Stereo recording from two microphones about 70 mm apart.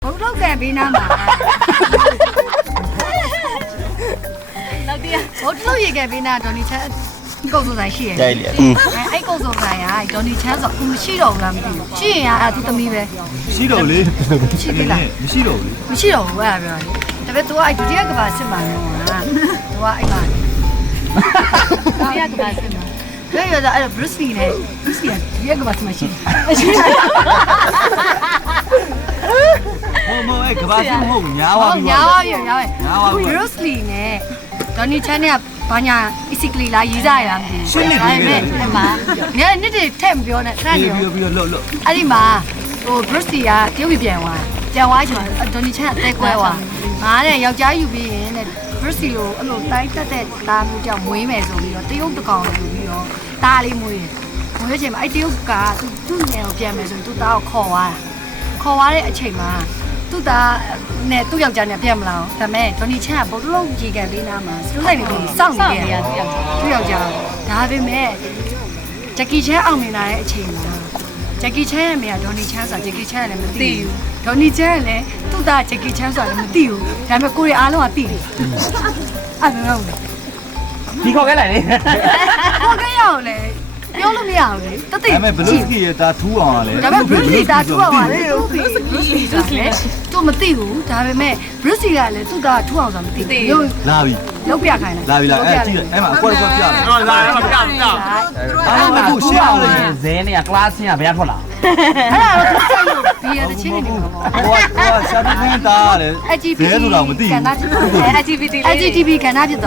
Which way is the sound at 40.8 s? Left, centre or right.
Left.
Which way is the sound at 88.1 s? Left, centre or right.
Left.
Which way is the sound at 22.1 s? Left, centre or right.
Centre.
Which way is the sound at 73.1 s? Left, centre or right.
Centre.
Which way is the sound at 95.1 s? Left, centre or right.
Left.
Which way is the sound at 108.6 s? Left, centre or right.
Centre.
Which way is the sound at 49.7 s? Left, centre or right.
Centre.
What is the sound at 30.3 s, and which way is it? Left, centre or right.
Speech, left.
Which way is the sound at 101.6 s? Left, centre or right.
Centre.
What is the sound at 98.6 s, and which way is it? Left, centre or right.
Speech, left.